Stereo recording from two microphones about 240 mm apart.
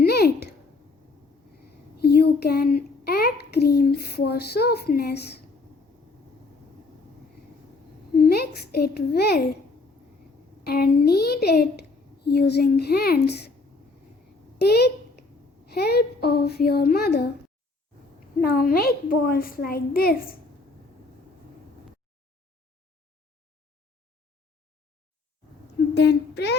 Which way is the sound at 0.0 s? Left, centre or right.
Left.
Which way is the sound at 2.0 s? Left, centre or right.
Left.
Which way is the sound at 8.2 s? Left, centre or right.
Left.